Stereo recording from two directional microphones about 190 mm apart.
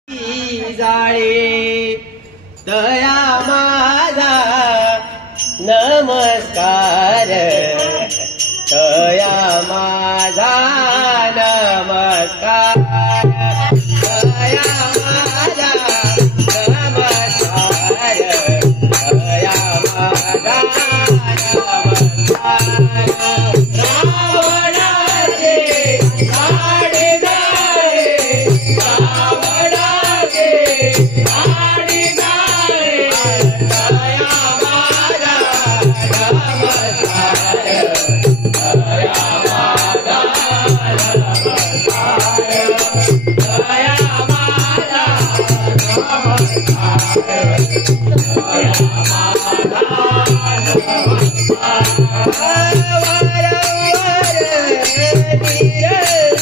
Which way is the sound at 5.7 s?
35° right (ahead or behind).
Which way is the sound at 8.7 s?
20° right (ahead or behind).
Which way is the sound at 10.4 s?
20° right (ahead or behind).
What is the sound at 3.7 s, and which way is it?
Carnatic music, 40° right (ahead or behind).